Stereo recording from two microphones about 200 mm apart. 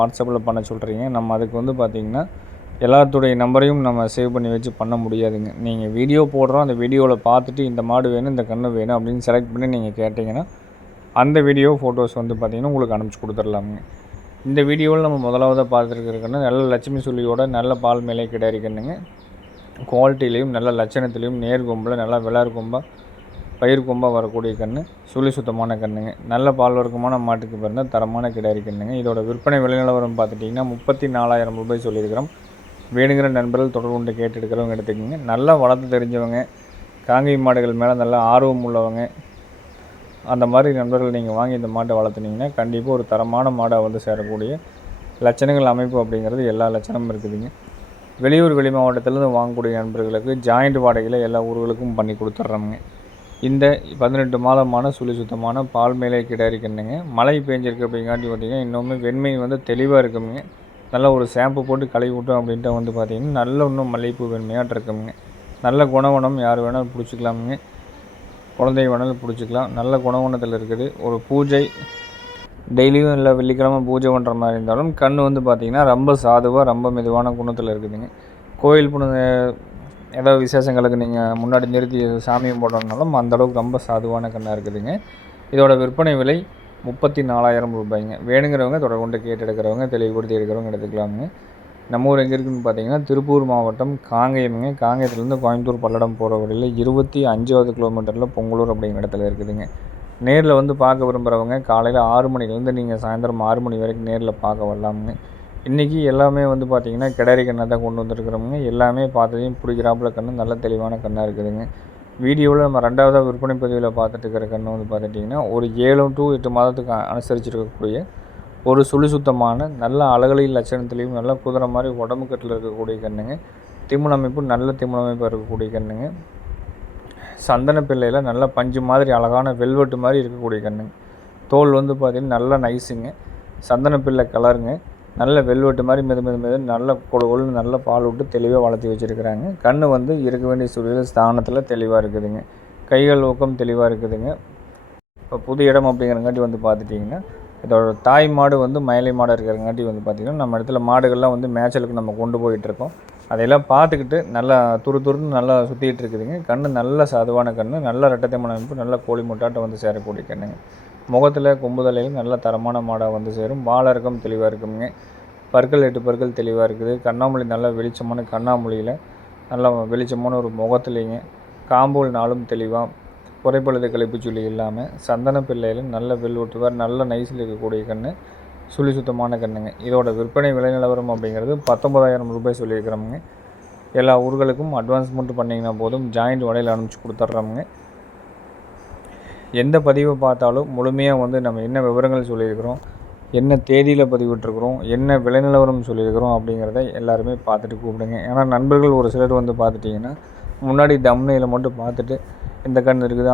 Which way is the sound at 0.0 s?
5° left (ahead or behind).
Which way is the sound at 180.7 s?
5° right (ahead or behind).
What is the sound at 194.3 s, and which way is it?
Speech, 10° left (ahead or behind).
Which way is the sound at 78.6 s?
5° left (ahead or behind).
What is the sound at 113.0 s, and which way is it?
A man's voice, 10° left (ahead or behind).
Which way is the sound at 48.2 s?
5° right (ahead or behind).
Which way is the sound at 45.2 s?
5° right (ahead or behind).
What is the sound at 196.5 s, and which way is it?
Speech, 15° left (ahead or behind).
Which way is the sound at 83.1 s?
5° left (ahead or behind).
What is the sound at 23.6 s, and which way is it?
A man's voice, centre (ahead or behind).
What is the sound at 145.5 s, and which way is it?
Speech, 10° left (ahead or behind).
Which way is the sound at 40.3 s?
10° right (ahead or behind).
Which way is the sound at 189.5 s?
5° right (ahead or behind).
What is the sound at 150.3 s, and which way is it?
Speech, 5° right (ahead or behind).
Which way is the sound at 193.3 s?
30° left (ahead or behind).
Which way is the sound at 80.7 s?
20° left (ahead or behind).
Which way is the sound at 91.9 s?
5° right (ahead or behind).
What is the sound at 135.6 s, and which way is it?
Speech, 5° left (ahead or behind).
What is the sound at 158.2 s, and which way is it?
A man's voice, 10° right (ahead or behind).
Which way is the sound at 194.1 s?
20° left (ahead or behind).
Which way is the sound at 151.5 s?
10° left (ahead or behind).